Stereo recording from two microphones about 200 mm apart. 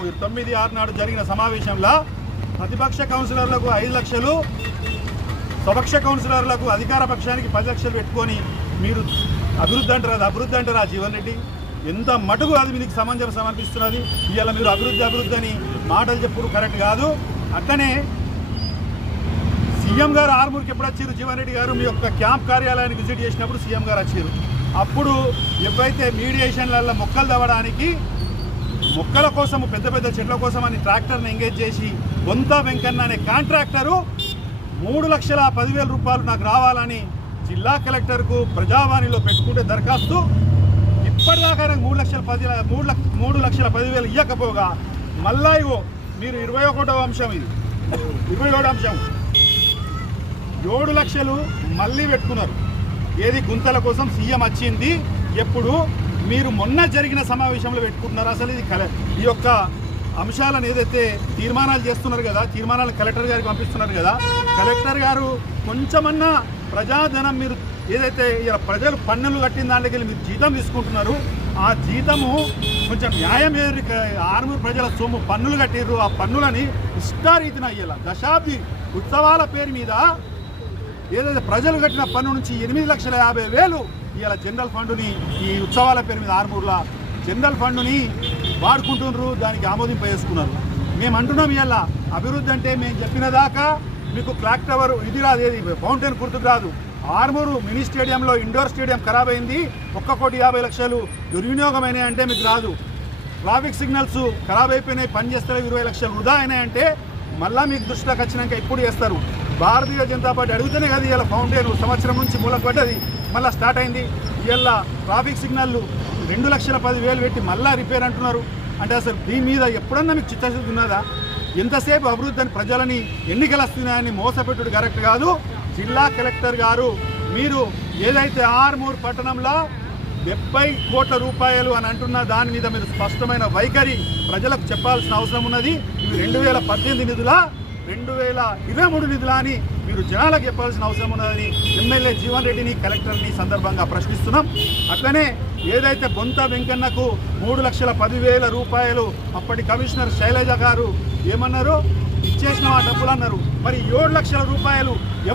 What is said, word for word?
తొమ్మిది ఆరు నాడు జరిగిన సమావేశంలో ప్రతిపక్ష కౌన్సిలర్లకు ఐదు లక్షలు స్వపక్ష కౌన్సిలర్లకు అధికార పక్షానికి పది లక్షలు పెట్టుకొని మీరు అభివృద్ధి అంటారా అభివృద్ధి అంటారా జీవన్ రెడ్డి? ఎంత మటుకు అది మీకు సమంజసం అనిపిస్తున్నది? ఇవాళ మీరు అభివృద్ధి అభివృద్ధి అని మాటలు చెప్పుడు కరెక్ట్ కాదు. అట్లనే సీఎం గారు ఆర్మూర్కి ఎప్పుడు వచ్చారు? జీవన్ రెడ్డి గారు మీ యొక్క క్యాంప్ కార్యాలయానికి విజిట్ చేసినప్పుడు సీఎం గారు వచ్చారు. అప్పుడు ఎప్పుడైతే మీడియేషన్లలో మొక్కలు తవ్వడానికి మొక్కల కోసము పెద్ద పెద్ద చెట్ల కోసం అని ట్రాక్టర్ని ఎంగేజ్ చేసి బొంతా వెంకన్న అనే కాంట్రాక్టరు మూడు లక్షల పదివేల రూపాయలు నాకు రావాలని జిల్లా కలెక్టర్కు ప్రజావాణిలో పెట్టుకుంటే దరఖాస్తు ఇప్పటిదాకా మూడు లక్షల పది మూడు లక్ష మూడు లక్షల పదివేలు ఇవ్వకపోగా మళ్ళా ఇగో మీరు ఇరవై ఒకటో అంశం ఇది ఇరవై ఏడో అంశం ఏడు లక్షలు మళ్ళీ పెట్టుకున్నారు. ఏది గుంతల కోసం సీఎం వచ్చింది ఎప్పుడు? మీరు మొన్న జరిగిన సమావేశంలో పెట్టుకుంటున్నారు. అసలు ఇది కలె ఈ యొక్క అంశాలను ఏదైతే తీర్మానాలు చేస్తున్నారు కదా, తీర్మానాలు కలెక్టర్ గారికి పంపిస్తున్నారు కదా, కలెక్టర్ గారు కొంచెమన్నా ప్రజాధనం మీరు ఏదైతే ఇలా ప్రజలు పన్నులు కట్టిన దాంట్లోకి వెళ్ళి మీరు జీతం తీసుకుంటున్నారు, ఆ జీతము కొంచెం న్యాయం ఏరి ఆర్మూరు ప్రజల సొమ్ము పన్నులు కట్టిర్రు, ఆ పన్నులని ఇష్టారీతిన అయ్యేలా దశాబ్ది ఉత్సవాల పేరు మీద ఏదైతే ప్రజలు కట్టిన పన్ను నుంచి ఎనిమిది లక్షల యాభై వేలు ఇలా జనరల్ ఫండుని ఈ ఉత్సవాల పేరు మీద ఆర్మూరులో జనరల్ ఫండుని వాడుకుంటున్నారు, దానికి ఆమోదింప చేసుకున్నారు. మేము అంటున్నాం ఇవాళ అభివృద్ధి అంటే మేము చెప్పిన దాకా మీకు క్లాక్ టవర్ ఇది రాదు, ఏది ఫౌంటైన్ గుర్తుకు రాదు. ఆర్మూరు మినీ స్టేడియంలో ఇండోర్ స్టేడియం ఖరాబ్ అయింది, ఒక్క కోటి యాభై లక్షలు దుర్వినియోగమైనాయి అంటే మీకు రాదు. ట్రాఫిక్ సిగ్నల్స్ ఖరాబ్ అయిపోయినాయి, పని చేస్తారు, ఇరవై లక్షలు వృధా అయినాయంటే మళ్ళీ మీకు దృష్టిలోకి వచ్చినాక ఇప్పుడు చేస్తారు. భారతీయ జనతా పార్టీ అడుగుతూనే కదా ఇలా ఫౌంటైన్ సంవత్సరం నుంచి మూలకు పడ్డది, మళ్ళీ స్టార్ట్ అయింది. ఇలా ట్రాఫిక్ సిగ్నల్లు రెండు లక్షల పదివేలు పెట్టి మళ్ళీ రిపేర్ అంటున్నారు. అంటే అసలు దీని మీద ఎప్పుడన్నా మీకు చిత్తశుద్ధి ఉన్నదా? ఎంతసేపు అభివృద్ధి అని ప్రజలని ఎన్నికలు వస్తున్నాయని మోసపెట్టుడు కరెక్ట్ కాదు. జిల్లా కలెక్టర్ గారు మీరు ఏదైతే ఆర్మూరు పట్టణంలో డెబ్బై కోట్ల రూపాయలు అని అంటున్న దాని మీద మీరు స్పష్టమైన వైఖరి ప్రజలకు చెప్పాల్సిన అవసరం ఉన్నది. ఇవి రెండు వేల పద్దెనిమిది నిధుల రెండు వేల ఇరవై మూడు నిధుల అని మీరు జనాలకు చెప్పాల్సిన అవసరం ఉన్నదని ఎమ్మెల్యే జీవన్ రెడ్డిని కలెక్టర్ని సందర్భంగా ప్రశ్నిస్తున్నాం. అట్లనే ఏదైతే బొంత వెంకన్నకు మూడు లక్షల పదివేల రూపాయలు అప్పటి కమిషనర్ శైలజ గారు ఏమన్నారు? ఇచ్చేసిన ఆ డబ్బులు అన్నారు. మరి ఏడు లక్షల రూపాయలు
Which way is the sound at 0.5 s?
35° left (ahead or behind).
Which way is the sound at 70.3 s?
35° left (ahead or behind).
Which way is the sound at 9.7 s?
35° left (ahead or behind).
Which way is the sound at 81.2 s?
20° left (ahead or behind).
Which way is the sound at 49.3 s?
50° left (ahead or behind).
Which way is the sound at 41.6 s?
35° left (ahead or behind).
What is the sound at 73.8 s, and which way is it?
A man's voice, 15° left (ahead or behind).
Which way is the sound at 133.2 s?
20° left (ahead or behind).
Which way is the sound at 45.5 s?
30° left (ahead or behind).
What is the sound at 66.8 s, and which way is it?
Speech, 35° left (ahead or behind).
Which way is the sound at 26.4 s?
35° left (ahead or behind).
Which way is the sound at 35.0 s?
35° left (ahead or behind).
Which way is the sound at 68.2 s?
15° left (ahead or behind).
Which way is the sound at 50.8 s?
30° left (ahead or behind).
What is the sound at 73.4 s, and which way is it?
Speech, 40° left (ahead or behind).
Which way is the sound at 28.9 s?
35° left (ahead or behind).